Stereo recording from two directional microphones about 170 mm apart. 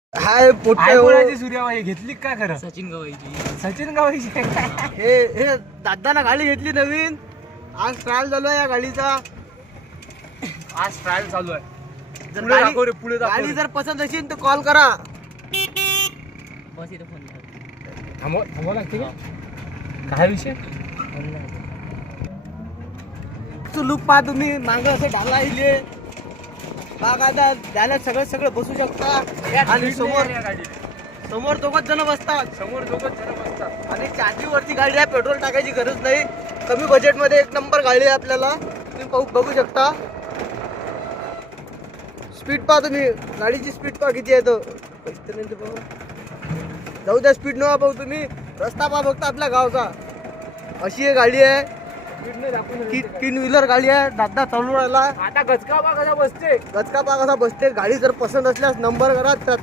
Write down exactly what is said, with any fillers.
हाय पोट्टे सूर्याबाई घेतली का खरं? सचिन गवाईची सचिन गवाईची हे हे दादाना गाडी घेतली नवीन. आज ट्रायल चालू आहे या गाडीचा. आज ट्रायल चालू आहे. जर गाडी पुढे गाडी जर पसंत असेल तर कॉल करा. बस इथं फोन थांबव थांबव लागते का? काय विषय? तू लुक पा तुम्ही मागं असे ढाला इले बाग. आता त्याला सगळं सगळं बसू शकता. आणि समोर समोर दोघच जण बसतात. समोर दोघच जण बसतात. आणि चार्जिंगवरती गाडी आहे. पेट्रोल टाकायची गरज नाही. कमी बजेटमध्ये एक नंबर गाडी आहे आपल्याला. तुम्ही पाहू बघू शकता. स्पीड पहा तुम्ही. गाडीची स्पीड पहा किती आहे. तो जाऊ द्या स्पीड नव्हा पाहू तुम्ही. रस्ता पहा फक्त आपल्या गावचा. अशी एक गाडी आहे. तीन व्हीलर गाडी आहे. दादा चालू राहिला. आता गचका पहा कसा बसते. गचका पहा कसा बसते. गाडी जर पसंत असल्यास नंबर करा.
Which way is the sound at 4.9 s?
20° right (ahead or behind).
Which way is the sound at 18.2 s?
65° left (ahead or behind).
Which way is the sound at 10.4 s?
10° left (ahead or behind).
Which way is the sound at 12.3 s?
10° right (ahead or behind).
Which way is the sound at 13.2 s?
15° right (ahead or behind).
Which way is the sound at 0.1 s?
20° right (ahead or behind).